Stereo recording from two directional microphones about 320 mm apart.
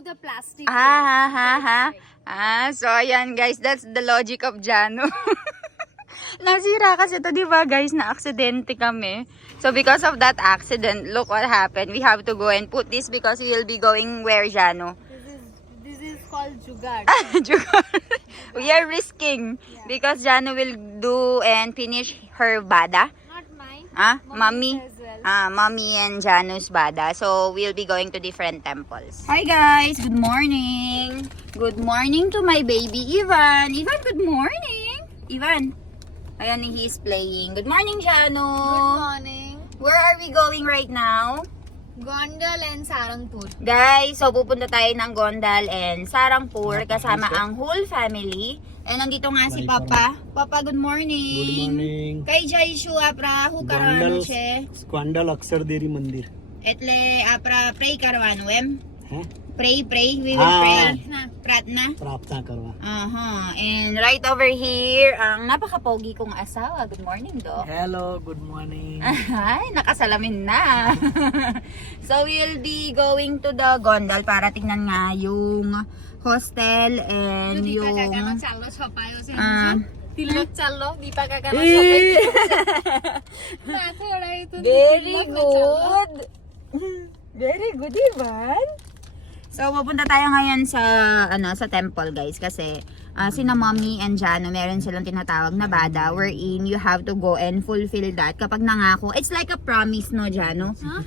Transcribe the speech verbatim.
The plastic. Ha ha ha ha. Ah, so ayan guys, that's the logic of Jano. Nasira kasi ito, di ba guys, na aksidente kami. So because of that accident, look what happened. We have to go and put this because we will be going where, Jano? This is this is called jugaad. Jugaad. We are risking yeah. because Jano will do and finish her bada. Not mine. Ah, mommy. Well. Ah, mommy and Jano's bada. So we'll be going to different temples. Hi guys, good morning. Good morning to my baby Ivan. Ivan, good morning. Ivan. Ayan, he's playing. Good morning, Jano. Good morning. Where are we going right now? Gondal and Sarangpur. Guys, so pupunta tayo ng Gondal and Sarangpur kasama ang whole family. And nandito nga si Papa. Papa, good morning. Good morning. Kay Jaishu apra hu karwano che. Gondal Akshardheri Mandir. Etle apra pray karwano em. Huh? Pray, pray. We will ah, pray. Pratna. Pratna karwa. Uh-huh. And right over here, ang napaka-pogi kong asawa. Good morning, Doc. Hello, good morning. Ay, nakasalamin na. So, we'll be going to the Gondal para tingnan nga yung hostel and yung... Uh, Tilok chalo, Deepa Kaka na chopay. Very good. Very good, Ivan. So, pupunta tayo ngayon sa ano sa temple, guys, kasi uh, sina Mommy and Jano, meron silang tinatawag na bada wherein you have to go and fulfill that kapag nangako. It's like a promise, no, Jano? Huh?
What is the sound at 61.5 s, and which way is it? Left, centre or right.
Speech, left.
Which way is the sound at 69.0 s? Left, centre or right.
Right.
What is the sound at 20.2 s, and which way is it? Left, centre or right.
A woman's voice, centre.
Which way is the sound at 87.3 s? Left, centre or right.
Centre.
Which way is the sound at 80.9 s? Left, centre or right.
Centre.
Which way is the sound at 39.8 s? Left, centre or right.
Centre.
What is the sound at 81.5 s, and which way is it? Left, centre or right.
Speech, centre.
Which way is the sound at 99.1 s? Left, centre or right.
Centre.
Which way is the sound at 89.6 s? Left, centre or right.
Centre.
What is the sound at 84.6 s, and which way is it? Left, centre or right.
Speech, centre.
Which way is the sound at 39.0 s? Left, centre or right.
Centre.